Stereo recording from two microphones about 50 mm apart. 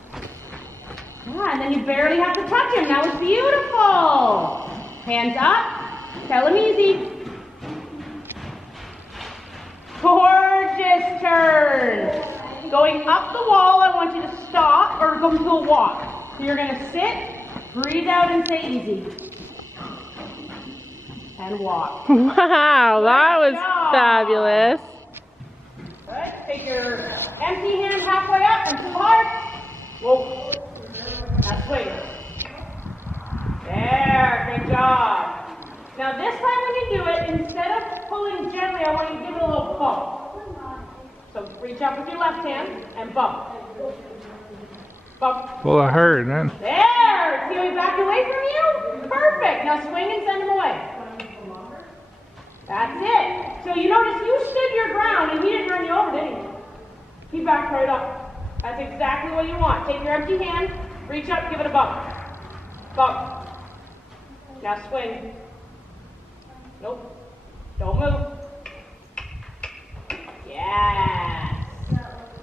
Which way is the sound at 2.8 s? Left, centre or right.
Left.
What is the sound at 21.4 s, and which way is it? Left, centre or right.
Speech, left.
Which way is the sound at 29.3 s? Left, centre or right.
Left.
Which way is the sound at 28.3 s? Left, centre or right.
Left.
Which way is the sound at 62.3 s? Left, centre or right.
Left.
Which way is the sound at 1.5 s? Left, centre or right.
Centre.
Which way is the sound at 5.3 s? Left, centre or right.
Left.